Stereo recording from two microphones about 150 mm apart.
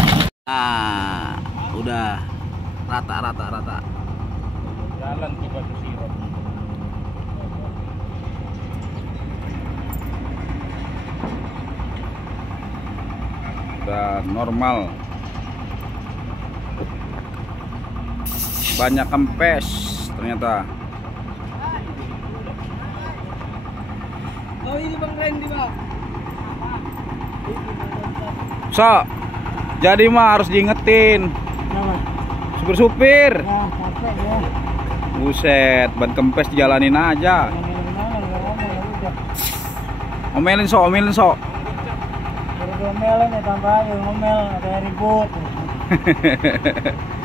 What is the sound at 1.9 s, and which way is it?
Speech, 5° right (ahead or behind).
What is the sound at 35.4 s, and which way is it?
Speech, 10° right (ahead or behind).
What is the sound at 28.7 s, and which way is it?
Speech, 15° right (ahead or behind).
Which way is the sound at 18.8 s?
Centre (ahead or behind).